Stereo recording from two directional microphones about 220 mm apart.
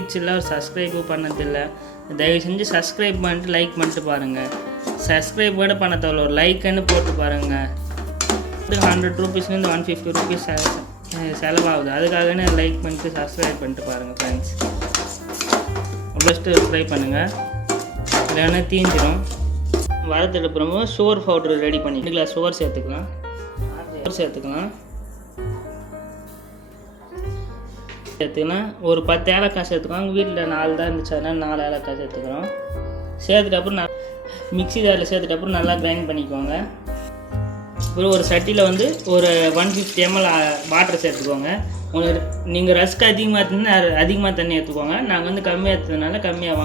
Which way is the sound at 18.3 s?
40° right (ahead or behind).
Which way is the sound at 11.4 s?
40° right (ahead or behind).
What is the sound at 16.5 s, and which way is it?
Speech, 40° right (ahead or behind).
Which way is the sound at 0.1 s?
40° right (ahead or behind).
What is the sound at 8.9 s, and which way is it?
Speech, 40° right (ahead or behind).